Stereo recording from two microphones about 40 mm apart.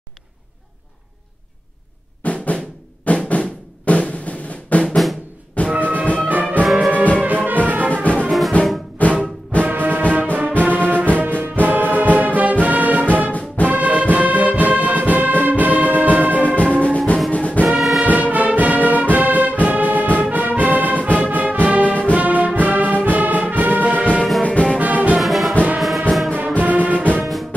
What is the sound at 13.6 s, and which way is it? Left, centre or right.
Brass instrument, left.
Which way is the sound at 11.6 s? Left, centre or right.
Right.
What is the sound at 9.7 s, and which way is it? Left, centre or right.
Music, right.